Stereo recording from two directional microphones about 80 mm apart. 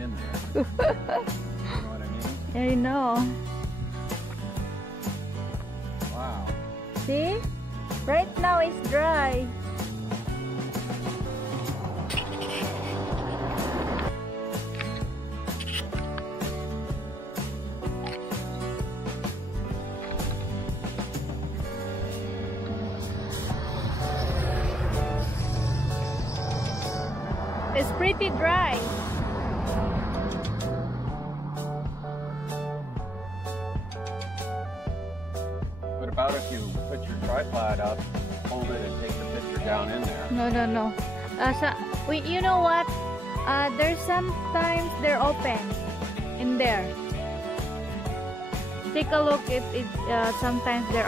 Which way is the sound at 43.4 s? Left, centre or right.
Left.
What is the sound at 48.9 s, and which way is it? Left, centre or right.
Speech, centre.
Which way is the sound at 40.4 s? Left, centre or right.
Centre.